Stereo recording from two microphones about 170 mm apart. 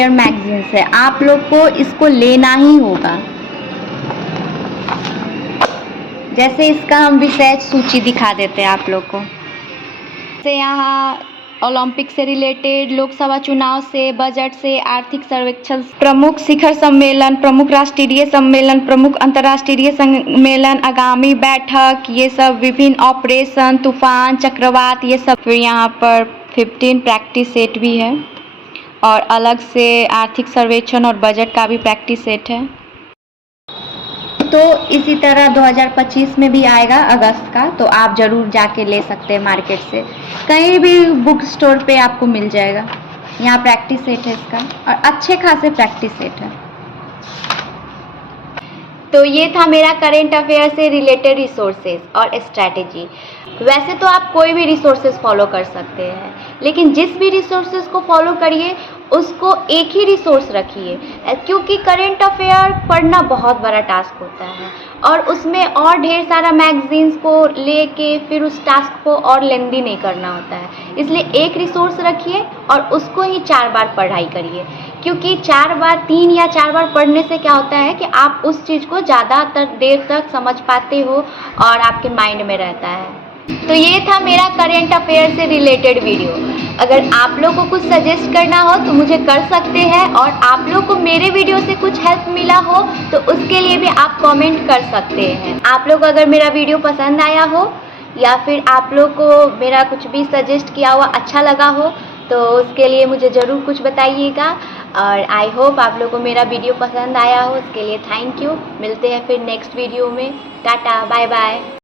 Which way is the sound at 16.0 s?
5° right (ahead or behind).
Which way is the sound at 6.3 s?
90° left.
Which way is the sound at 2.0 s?
60° left (ahead or behind).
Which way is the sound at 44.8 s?
90° left.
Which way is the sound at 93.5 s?
Centre (ahead or behind).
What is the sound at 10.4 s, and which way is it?
A woman's voice, 15° left (ahead or behind).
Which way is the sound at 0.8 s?
75° left (ahead or behind).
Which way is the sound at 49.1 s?
Centre (ahead or behind).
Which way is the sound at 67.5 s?
5° left (ahead or behind).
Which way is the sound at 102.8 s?
5° left (ahead or behind).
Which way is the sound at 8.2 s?
10° left (ahead or behind).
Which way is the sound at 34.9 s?
90° left.